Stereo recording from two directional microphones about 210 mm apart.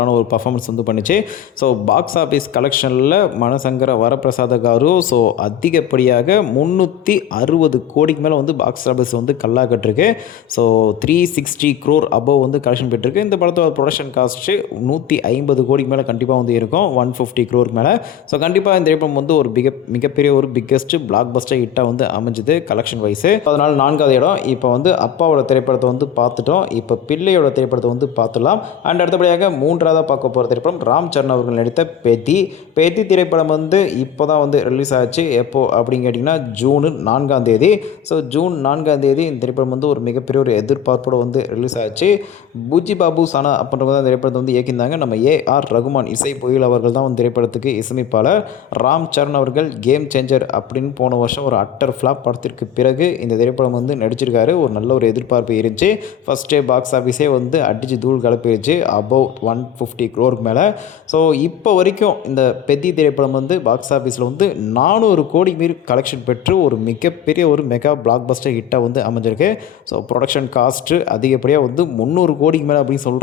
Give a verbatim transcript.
ஒரு పర్ఫార్మెన్స్ வந்து பண்ணிச்சு. ஸோ பாக்ஸ் ஆஃபீஸ் கலெக்ஷனில் மனசங்கர வரப்பிரசாத காரு ஸோ அதிகப்படியாக முந்நூற்றி அறுபது கோடிக்கு மேலே வந்து பாக்ஸ் ஆஃபீஸ் வந்து கல்லா கட்டிருக்கு. So three sixty crore above வந்து கலெக்ஷன் பெற்றிருக்கு. இந்த படத்தோட ப்ரொடக்ஷன் காஸ்ட்டு நூற்றி ஐம்பது கோடிக்கு மேலே கண்டிப்பாக வந்து இருக்கும், ஒன் ஃபிஃப்டி க்ரோருக்கு மேலே. ஸோ கண்டிப்பாக இந்த திரைப்படம் வந்து ஒரு மிக மிகப்பெரிய ஒரு பிக்கெஸ்ட் பிளாக் பஸ்டர் ஹிட்டாக வந்து அமைஞ்சுது கலெக்ஷன் வைஸு. அதனால் நான்காவது இடம். இப்போ வந்து அப்பாவோட திரைப்படத்தை வந்து பார்த்துட்டோம், இப்போ பிள்ளையோட திரைப்படத்தை வந்து பார்த்துடலாம். அண்ட் அடுத்தபடியாக மூன்றாவது பார்க்க போகிற திரைப்படம் ராம் சரண் அவர்கள் நடித்த பேத்தி. பேத்தி திரைப்படம் வந்து இப்போ தான் வந்து ரிலீஸ் ஆச்சு. எப்போ அப்படின்னு கேட்டிங்கன்னா ஜூன் நான்காம் தேதி. ஸோ ஜூன் நான்காம் தேதி இந்த திரைப்படம் வந்து ஒரு மிகப்பெரிய ஒரு எதிர்பார்ப்போடு வந்து ரிலீஸ் ஆச்சு. பூஜி பாபு சானா அப்படின்றவங்க தான் திரைப்படத்தை வந்து இயக்கியிருந்தாங்க. நம்ம ஏ ஆர் ரகுமான் இசை புயல் அவர்கள் தான் வந்து திரைப்படத்துக்கு இசையமைப்பாளர். ராம் சரண் அவர்கள் கேம் சேஞ்சர் அப்படின்னு போன வருஷம் ஒரு அட்டர் ஃப்ளாப் படத்திற்கு பிறகு இந்த திரைப்படம் வந்து நடிச்சிருக்காரு. ஒரு நல்ல ஒரு எதிர்பார்ப்பு இருந்துச்சு. ஃபஸ்ட் டே பாக்ஸ் ஆஃபீஸே வந்து அடிச்சு தூள் கலப்பிடுச்சு, அபவ் ஒன் ஃபிஃப்டி க்ரோருக்கு மேலே. ஸோ இப்போ வரைக்கும் இந்த பெத்தி திரைப்படம் வந்து பாக்ஸ் ஆஃபீஸில் வந்து நானூறு கோடி மீறி கலெக்ஷன் பெற்று ஒரு மிகப்பெரிய ஒரு மெகா பிளாக் பஸ்டர் ஹிட்டாக வந்து அமைஞ்சிருக்கு. ஸோ ப்ரொடக்ஷன் காஸ்ட்டு அதிகப்படியாக வந்து முந்நூறு கோடிக்கு மேலே அப்படின்னு சொல்கிறாங்க.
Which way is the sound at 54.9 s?
40° left (ahead or behind).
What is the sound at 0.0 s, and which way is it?
A man's voice, 40° left (ahead or behind).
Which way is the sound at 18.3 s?
40° left (ahead or behind).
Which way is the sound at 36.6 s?
35° left (ahead or behind).